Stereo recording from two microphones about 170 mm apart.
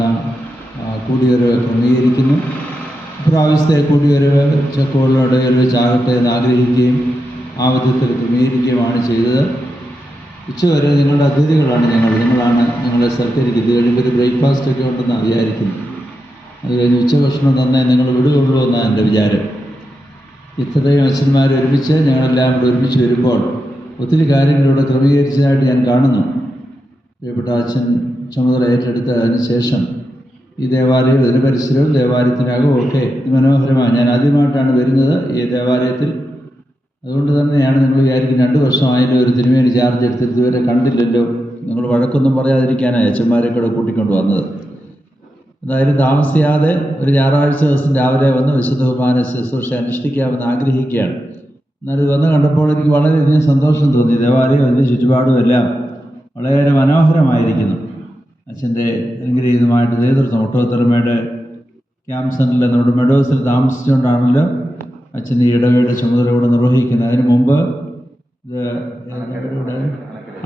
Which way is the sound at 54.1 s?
45° left (ahead or behind).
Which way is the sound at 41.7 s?
10° left (ahead or behind).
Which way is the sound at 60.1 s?
10° left (ahead or behind).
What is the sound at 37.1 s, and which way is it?
A man's voice, 25° left (ahead or behind).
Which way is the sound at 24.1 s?
25° left (ahead or behind).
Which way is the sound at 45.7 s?
10° left (ahead or behind).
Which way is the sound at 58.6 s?
20° left (ahead or behind).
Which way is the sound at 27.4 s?
25° left (ahead or behind).